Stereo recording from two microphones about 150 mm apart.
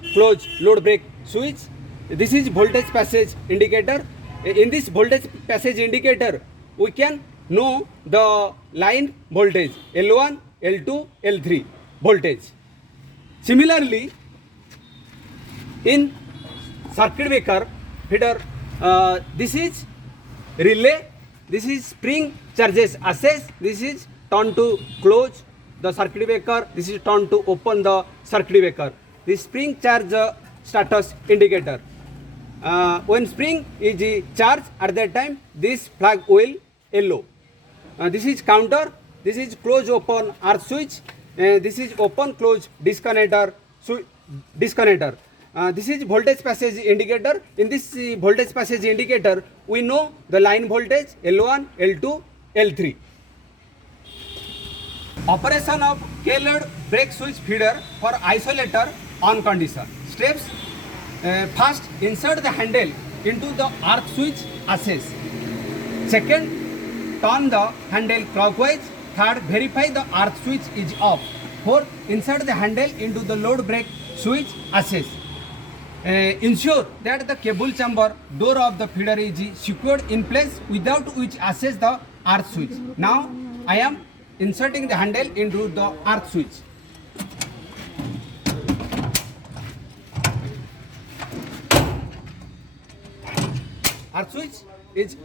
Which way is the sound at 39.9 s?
25° right (ahead or behind).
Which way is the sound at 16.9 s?
15° right (ahead or behind).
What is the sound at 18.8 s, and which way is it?
Speech, 10° right (ahead or behind).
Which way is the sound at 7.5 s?
40° right (ahead or behind).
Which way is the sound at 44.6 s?
20° right (ahead or behind).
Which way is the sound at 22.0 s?
15° right (ahead or behind).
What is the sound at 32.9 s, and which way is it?
A man's voice, 15° right (ahead or behind).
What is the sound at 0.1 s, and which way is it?
Speech, 35° right (ahead or behind).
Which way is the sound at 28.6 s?
5° right (ahead or behind).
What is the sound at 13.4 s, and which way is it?
Speech, 30° right (ahead or behind).